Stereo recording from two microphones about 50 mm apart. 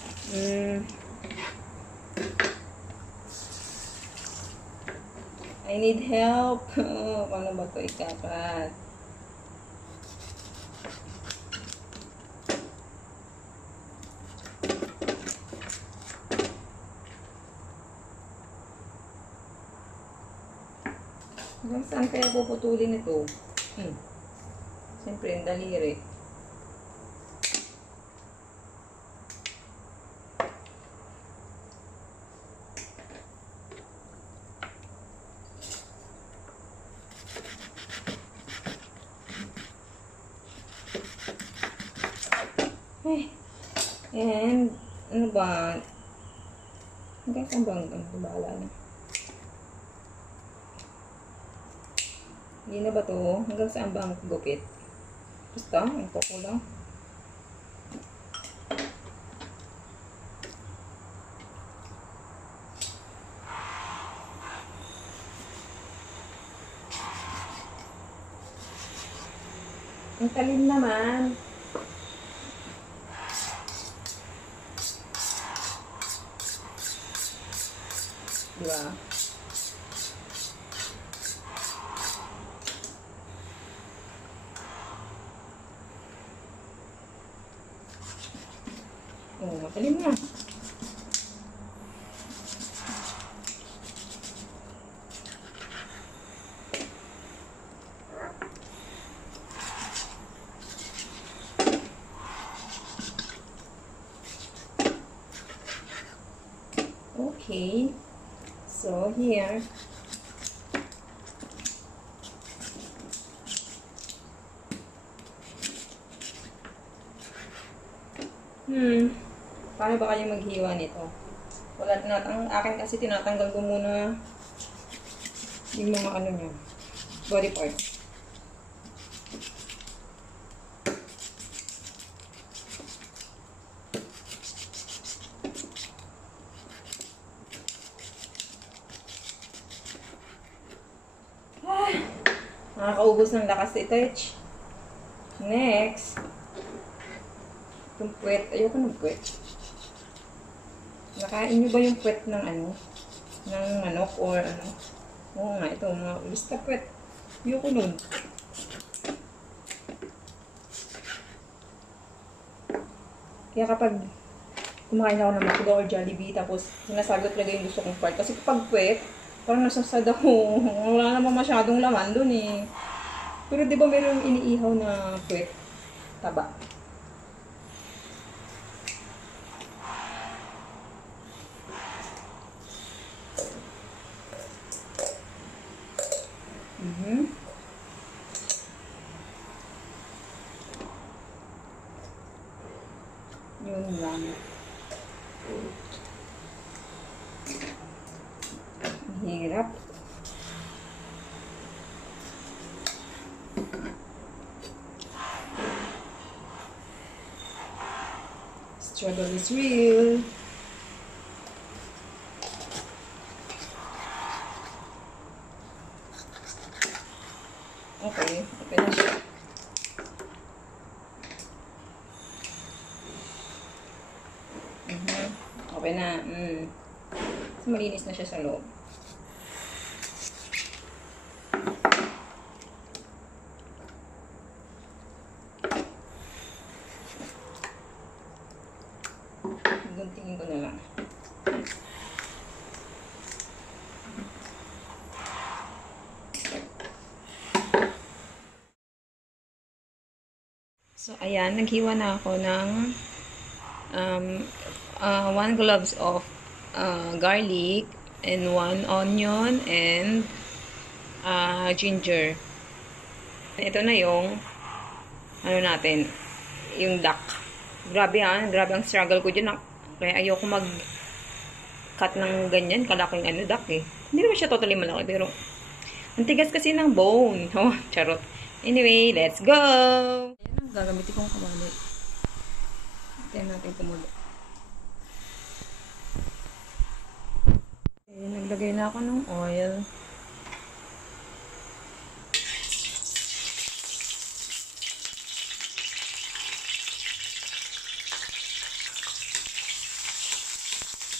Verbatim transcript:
Hmm. I need help. Paano ba ito ikakat? Hanggang saan kaya puputulin ito? Hmm. Siyempre, ang daliri. And, ano ba? Hanggang saan ba? Hanggang bahala na. Hindi na ba ito? Hanggang saan ba ang gupit? Basta, ito ko lang. Ang talim naman. Diba? Oh, matalim na. Okay. So here, hmm, paano ba kayo maghiwa nito? Wala, tinatang, akin kasi tinatanggal ko muna yung mga ano nyo, body parts. Nakakaubos ng lakas ito, H. Next. Itong puwet. Ayoko ng puwet. Nakain nyo ba yung puwet ng ano? Ng manok or ano? Oo nga, ito. Mga ulista puwet. Ayoko nun. Kaya kapag kumakain ako ng McDo or Jollibee, tapos sinasagot talaga yung gusto kong part. Kasi kapag puwet, parang nasasad ako. Wala naman masyadong laman dun eh. Pero di ba meron iniihaw na puwet? Taba. Mm-hmm. Yun lang. Hirap. Struggle is real. Okay, okay na siya. Mm-hmm. Okay na. Mm. So, malinis na siya sa loob. Guntingin ko na lang. So, ayan, naghiwa na ako ng um, uh, one cloves of uh, garlic and one onion and uh, ginger. Ito na yung ano natin, yung duck. Grabe ha, grabe ang struggle ko dyan. Kaya ayoko mag-cut ng ganyan, kalaking ano, duck eh. Hindi naman siya totally malaki, pero ang tigas kasi ng bone. Oh, charot. Anyway, let's go! Gagamitin kong kamali. Tignan natin kumulo. Okay, naglagay na ako ng oil.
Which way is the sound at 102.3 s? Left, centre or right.
Centre.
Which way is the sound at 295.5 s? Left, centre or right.
Centre.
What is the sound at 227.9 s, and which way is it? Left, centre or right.
Speech, right.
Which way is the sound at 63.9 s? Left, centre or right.
Centre.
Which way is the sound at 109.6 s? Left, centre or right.
Centre.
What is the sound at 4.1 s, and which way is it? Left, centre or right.
Water, centre.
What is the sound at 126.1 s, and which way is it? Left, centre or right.
Speech, centre.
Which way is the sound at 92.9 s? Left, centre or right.
Centre.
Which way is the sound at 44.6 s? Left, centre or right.
Centre.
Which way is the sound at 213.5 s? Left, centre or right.
Centre.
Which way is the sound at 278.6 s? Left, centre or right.
Right.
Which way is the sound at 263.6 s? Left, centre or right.
Right.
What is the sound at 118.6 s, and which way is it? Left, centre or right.
Speech, centre.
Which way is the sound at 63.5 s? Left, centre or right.
Centre.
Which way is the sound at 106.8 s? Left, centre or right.
Centre.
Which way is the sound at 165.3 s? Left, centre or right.
Centre.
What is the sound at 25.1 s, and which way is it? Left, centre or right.
Speech, centre.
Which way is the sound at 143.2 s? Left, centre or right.
Centre.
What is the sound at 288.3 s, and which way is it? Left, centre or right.
Speech, centre.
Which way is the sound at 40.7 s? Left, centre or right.
Centre.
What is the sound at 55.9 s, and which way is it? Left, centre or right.
Speech, centre.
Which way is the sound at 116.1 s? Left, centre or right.
Centre.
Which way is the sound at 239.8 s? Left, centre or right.
Centre.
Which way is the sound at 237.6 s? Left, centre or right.
Centre.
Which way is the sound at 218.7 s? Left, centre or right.
Centre.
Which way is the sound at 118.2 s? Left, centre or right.
Centre.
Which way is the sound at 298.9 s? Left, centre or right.
Centre.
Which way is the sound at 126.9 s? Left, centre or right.
Centre.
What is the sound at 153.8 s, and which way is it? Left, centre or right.
Speech, centre.